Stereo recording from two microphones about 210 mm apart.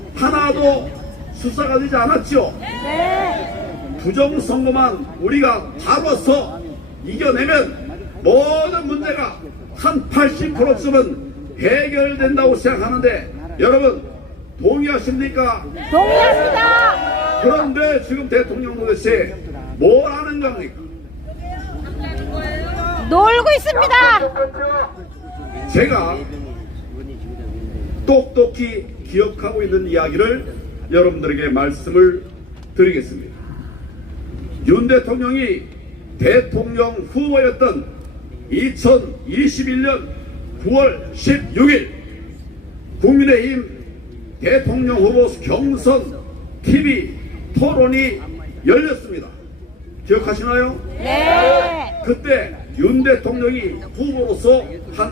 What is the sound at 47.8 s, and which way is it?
A man's voice, 60° left (ahead or behind).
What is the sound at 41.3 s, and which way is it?
A man's voice, 60° left (ahead or behind).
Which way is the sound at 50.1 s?
60° left (ahead or behind).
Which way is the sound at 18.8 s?
60° left (ahead or behind).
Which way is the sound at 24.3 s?
55° left (ahead or behind).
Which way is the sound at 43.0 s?
60° left (ahead or behind).